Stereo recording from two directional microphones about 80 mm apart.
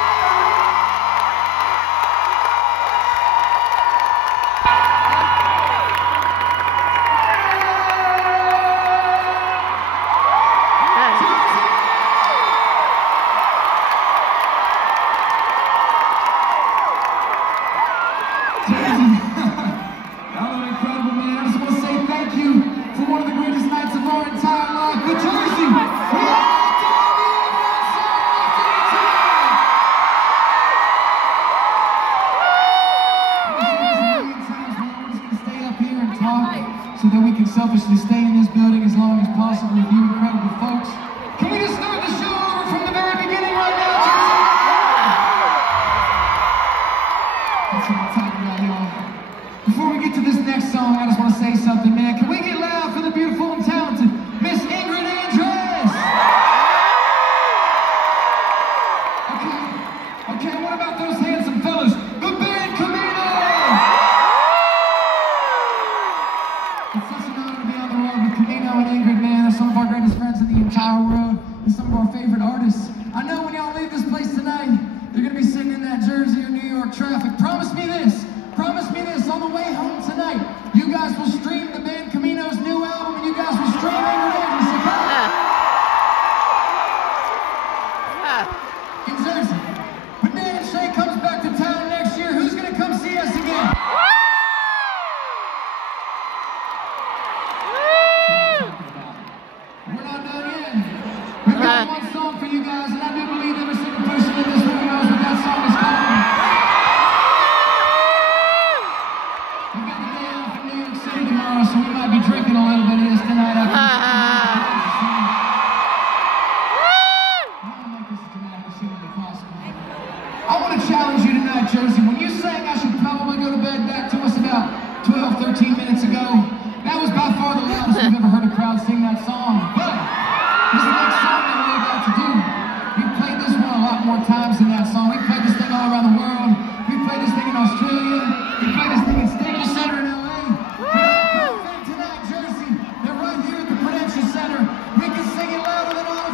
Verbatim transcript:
So that we can selfishly stay in this building as long as possible with you incredible folks. Can we just start the show over from the very beginning right now? That's what I'm talking about, y'all. Before we get to this next song, I just want to say something, man. Can we get loud for the beautiful and talented Miss Ingrid Andress? Okay, okay, what about those handsome fellas? The band Camino! It's such an honor to be on the road with Camino and Ingrid, man. They're some of our greatest friends in the entire world and some of our favorite artists. I know when y'all leave this place tonight, you're gonna be sitting in that Jersey or New York traffic. Promise me this, promise me this, on the way home tonight, you guys will stream the band Camino's new album and you guys will stream Ingrid Andress, okay? In Jersey. When Dan and Shay comes back to town next year, who's gonna come see us again? We're not done yet. We've got one song for you guys, and I do believe every single person in this room knows what that song is called. We've got the day off in New York City tomorrow, so we might be drinking a little bit of this tonight after this. I want to make this as dramatic as humanly possible. I want to challenge you tonight, Jersey. When you sang I should probably go to bed back to us about twelve, thirteen minutes ago, that was by far the loudest we've ever heard a crowd sing that song. But this next song that we're about to do, we've played this one a lot more times than that song. We've played this thing all around the world. We've played this thing in Australia. We've played this thing in Staples Center in L A. We're all tonight, Jersey. They're right here at the Prudential Center. We can sing it louder than all of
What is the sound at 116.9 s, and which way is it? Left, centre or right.
Crowd, right.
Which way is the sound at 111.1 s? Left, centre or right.
Centre.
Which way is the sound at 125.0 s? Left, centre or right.
Left.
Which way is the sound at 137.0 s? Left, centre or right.
Left.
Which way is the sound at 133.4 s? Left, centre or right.
Left.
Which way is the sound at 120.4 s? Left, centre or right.
Left.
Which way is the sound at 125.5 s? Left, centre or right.
Left.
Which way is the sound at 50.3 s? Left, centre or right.
Left.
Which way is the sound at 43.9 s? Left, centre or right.
Centre.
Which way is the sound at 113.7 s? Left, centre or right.
Right.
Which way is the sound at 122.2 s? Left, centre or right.
Left.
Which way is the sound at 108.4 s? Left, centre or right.
Right.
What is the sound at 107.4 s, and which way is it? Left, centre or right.
Crowd, right.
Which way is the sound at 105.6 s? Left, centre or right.
Left.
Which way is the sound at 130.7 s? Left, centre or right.
Left.